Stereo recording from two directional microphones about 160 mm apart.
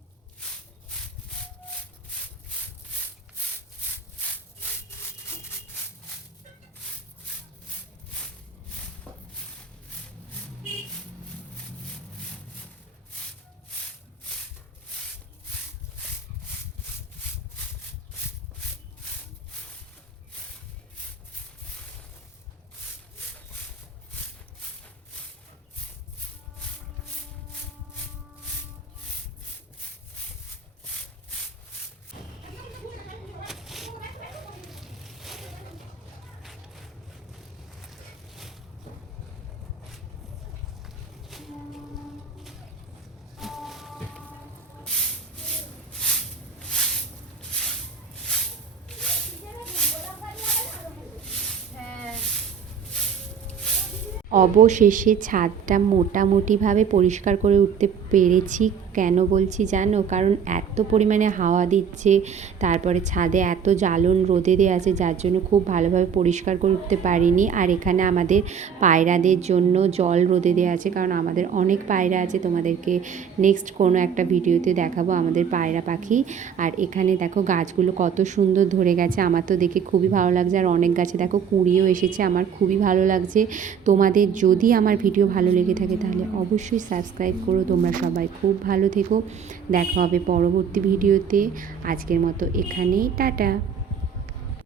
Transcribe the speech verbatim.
অবশেষে ছাদটা মোটামুটিভাবে পরিষ্কার করে উঠতে পেরেছি। কেন বলছি জানো? কারণ এত পরিমাণে হাওয়া দিচ্ছে, তারপরে ছাদে এত জ্বালন রোদে দেওয়া আছে, যার জন্য খুব ভালোভাবে পরিষ্কার করে উঠতে পারিনি। আর এখানে আমাদের পায়রাদের জন্য জল রোদে দেওয়া আছে, কারণ আমাদের অনেক পায়রা আছে, তোমাদেরকে নেক্সট কোনো একটা ভিডিওতে দেখাবো আমাদের পায়রা পাখি। আর এখানে দেখো গাছগুলো কত সুন্দর ধরে গেছে, আমার তো দেখে খুবই ভালো লাগছে। আর অনেক গাছে দেখো কুঁড়িও এসেছে, আমার খুবই ভালো লাগছে। তোমাদের যদি আমার ভিডিও ভালো লেগে থাকে তাহলে অবশ্যই সাবস্ক্রাইব করো। তোমরা সবাই খুব ভালো থেকো, দেখা হবে পরবর্তী ভিডিওতে। আজকের মতো এখানেই, টাটা।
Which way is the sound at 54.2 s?
50° right (ahead or behind).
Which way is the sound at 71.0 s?
60° right (ahead or behind).